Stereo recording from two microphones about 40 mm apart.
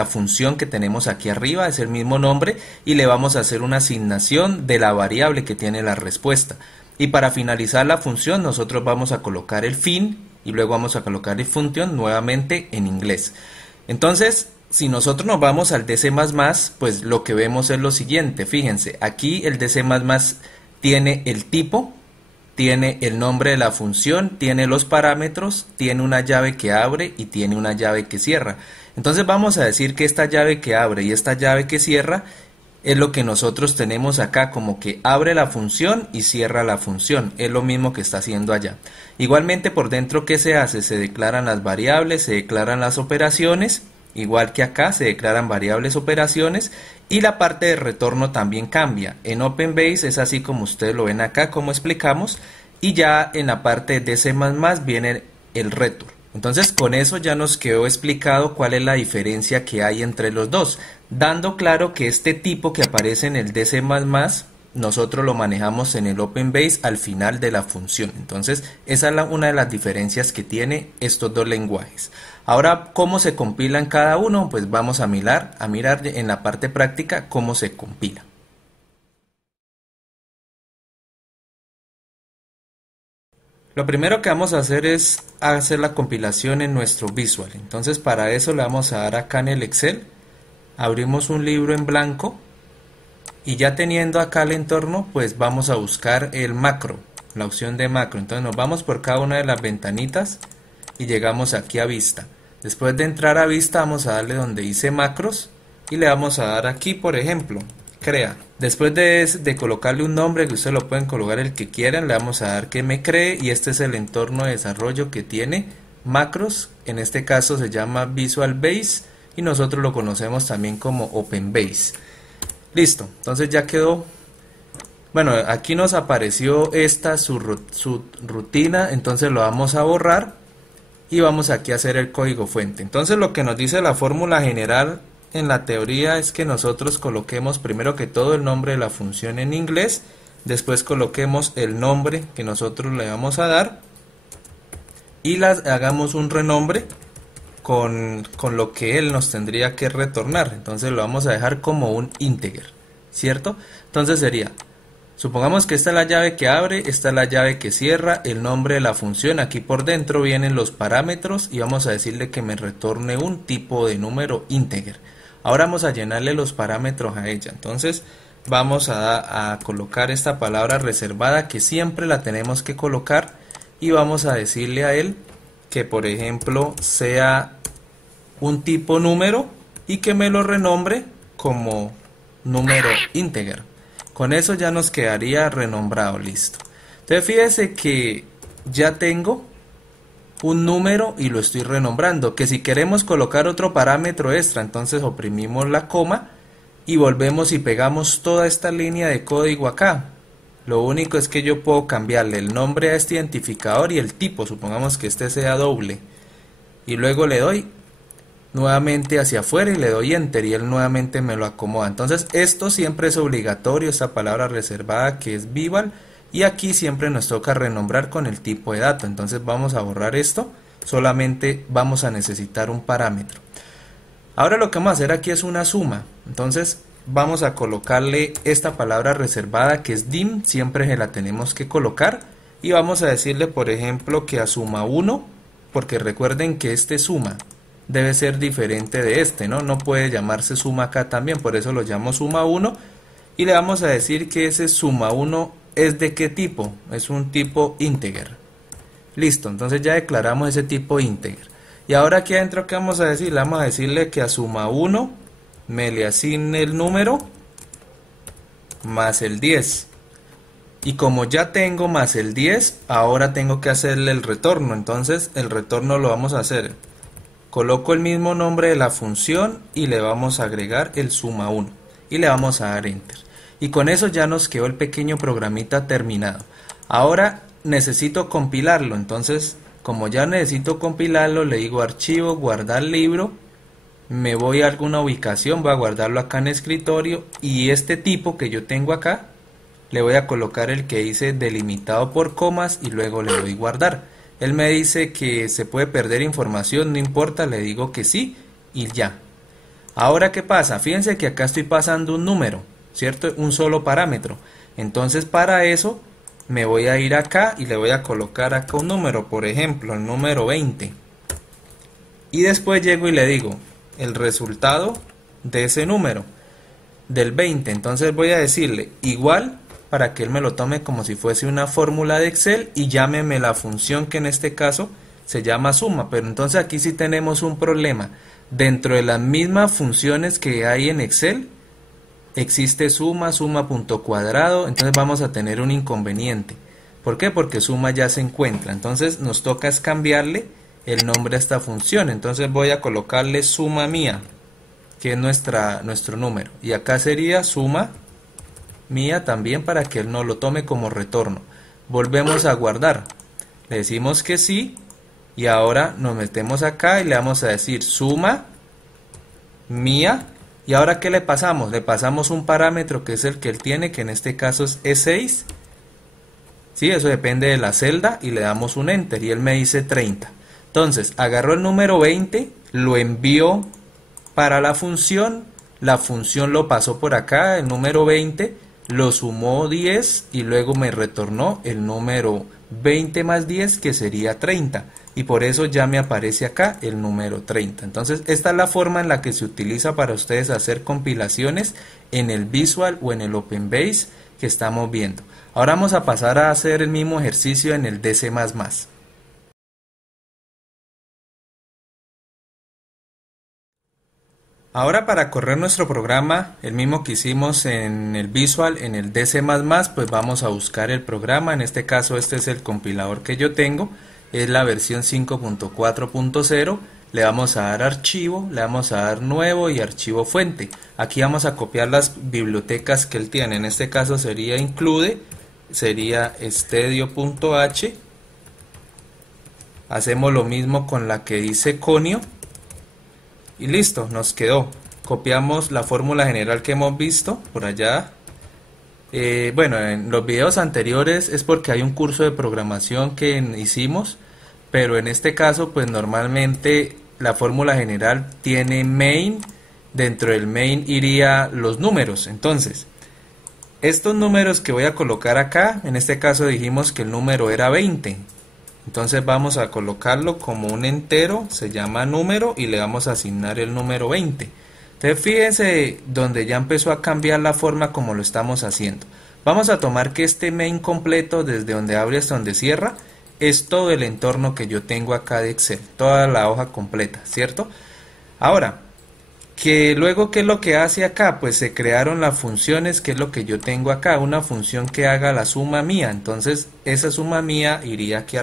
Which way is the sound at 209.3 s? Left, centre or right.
Centre.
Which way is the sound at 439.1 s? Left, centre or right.
Centre.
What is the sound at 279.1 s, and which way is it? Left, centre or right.
Speech, centre.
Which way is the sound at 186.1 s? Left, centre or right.
Centre.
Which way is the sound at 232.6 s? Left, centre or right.
Centre.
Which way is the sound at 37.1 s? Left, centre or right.
Centre.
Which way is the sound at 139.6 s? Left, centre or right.
Centre.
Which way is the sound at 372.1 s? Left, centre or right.
Centre.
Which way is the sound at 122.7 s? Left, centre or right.
Centre.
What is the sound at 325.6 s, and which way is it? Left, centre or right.
Speech, centre.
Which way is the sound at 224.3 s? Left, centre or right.
Centre.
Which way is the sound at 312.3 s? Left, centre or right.
Centre.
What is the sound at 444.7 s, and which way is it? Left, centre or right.
Speech, centre.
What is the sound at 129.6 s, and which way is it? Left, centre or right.
Speech, centre.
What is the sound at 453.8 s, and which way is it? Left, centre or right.
Speech, centre.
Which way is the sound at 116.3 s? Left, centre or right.
Centre.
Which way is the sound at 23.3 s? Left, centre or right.
Centre.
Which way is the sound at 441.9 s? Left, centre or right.
Centre.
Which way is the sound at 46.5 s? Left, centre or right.
Centre.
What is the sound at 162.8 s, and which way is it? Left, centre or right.
A man's voice, centre.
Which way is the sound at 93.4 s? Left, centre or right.
Centre.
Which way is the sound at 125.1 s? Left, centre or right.
Centre.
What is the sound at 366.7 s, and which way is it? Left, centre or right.
Speech, centre.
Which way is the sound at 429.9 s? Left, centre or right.
Centre.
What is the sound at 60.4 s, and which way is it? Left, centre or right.
Speech, centre.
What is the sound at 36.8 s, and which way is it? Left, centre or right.
Speech, right.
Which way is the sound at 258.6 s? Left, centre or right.
Centre.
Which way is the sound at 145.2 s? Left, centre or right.
Centre.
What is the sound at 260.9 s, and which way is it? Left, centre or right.
Speech, centre.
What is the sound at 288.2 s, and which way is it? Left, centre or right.
Speech, right.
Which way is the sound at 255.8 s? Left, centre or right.
Centre.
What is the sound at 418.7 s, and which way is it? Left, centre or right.
Speech, centre.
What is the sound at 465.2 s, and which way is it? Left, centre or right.
Speech, centre.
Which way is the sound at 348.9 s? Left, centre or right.
Centre.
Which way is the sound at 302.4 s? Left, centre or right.
Centre.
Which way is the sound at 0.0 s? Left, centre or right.
Centre.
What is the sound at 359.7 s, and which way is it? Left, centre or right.
Speech, centre.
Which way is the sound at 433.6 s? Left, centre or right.
Centre.